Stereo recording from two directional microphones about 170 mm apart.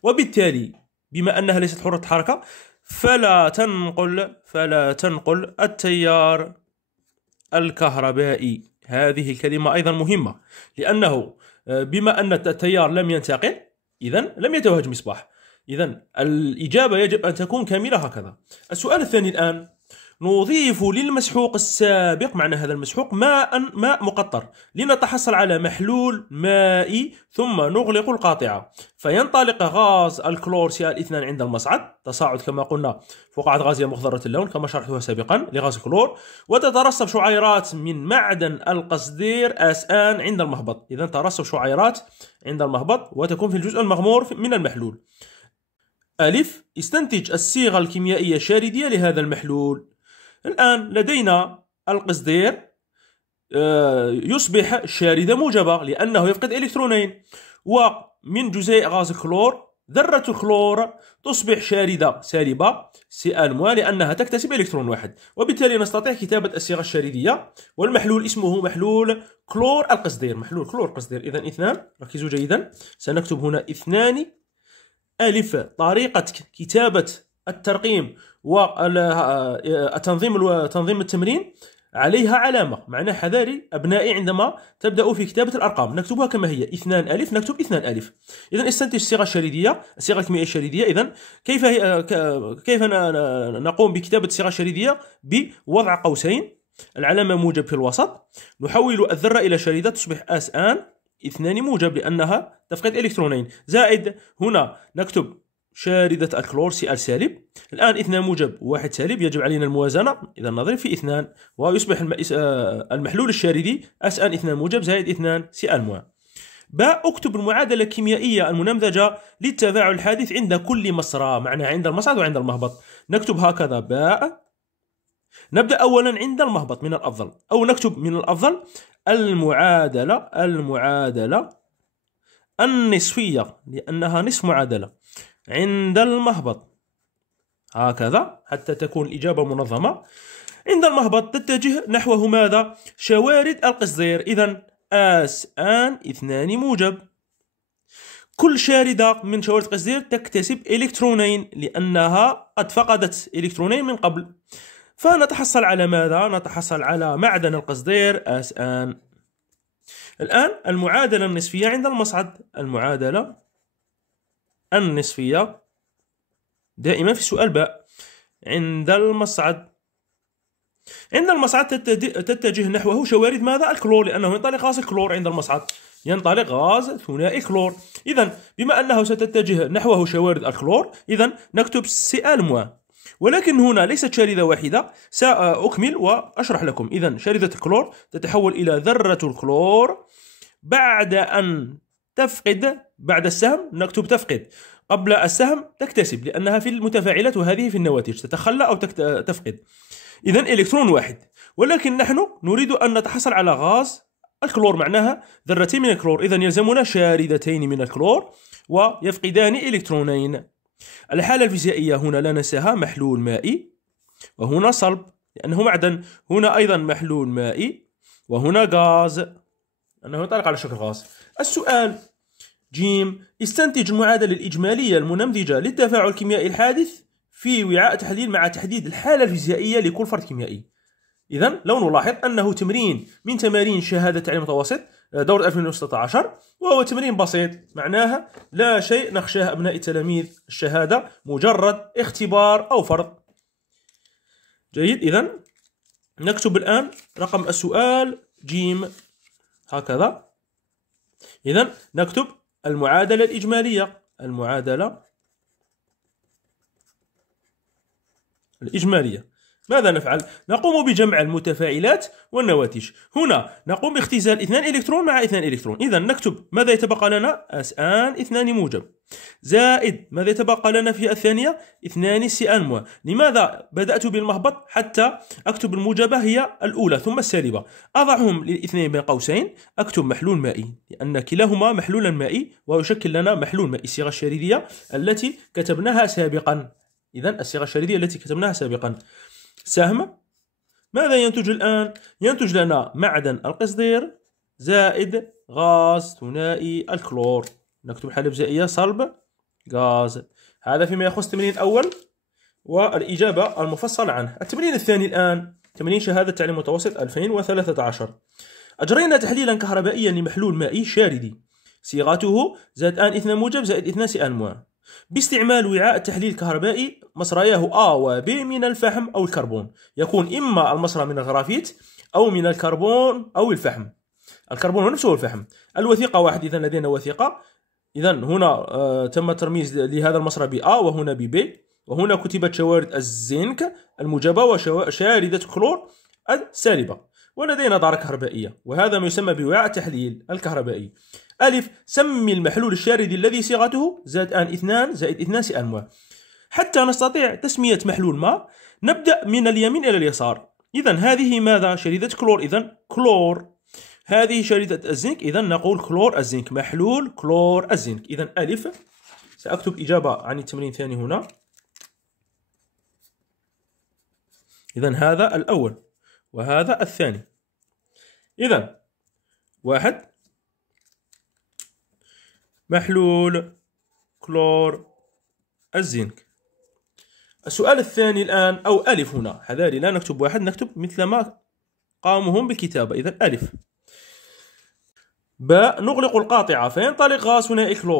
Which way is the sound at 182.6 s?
55° left (ahead or behind).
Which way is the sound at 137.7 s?
45° left (ahead or behind).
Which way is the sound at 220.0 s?
30° left (ahead or behind).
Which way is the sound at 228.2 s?
25° left (ahead or behind).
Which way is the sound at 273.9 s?
40° left (ahead or behind).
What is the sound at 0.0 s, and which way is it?
A man's voice, 40° left (ahead or behind).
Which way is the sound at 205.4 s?
45° left (ahead or behind).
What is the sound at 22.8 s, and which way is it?
Speech, 40° left (ahead or behind).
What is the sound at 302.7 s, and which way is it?
Speech, 30° left (ahead or behind).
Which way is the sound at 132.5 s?
45° left (ahead or behind).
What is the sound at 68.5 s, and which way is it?
A man's voice, 35° left (ahead or behind).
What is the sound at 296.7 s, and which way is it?
Speech, 40° left (ahead or behind).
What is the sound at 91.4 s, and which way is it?
A man's voice, 40° left (ahead or behind).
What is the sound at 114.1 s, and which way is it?
A man's voice, 35° left (ahead or behind).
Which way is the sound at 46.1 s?
35° left (ahead or behind).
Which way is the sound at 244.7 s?
35° left (ahead or behind).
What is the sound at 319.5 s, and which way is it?
A man's voice, 25° left (ahead or behind).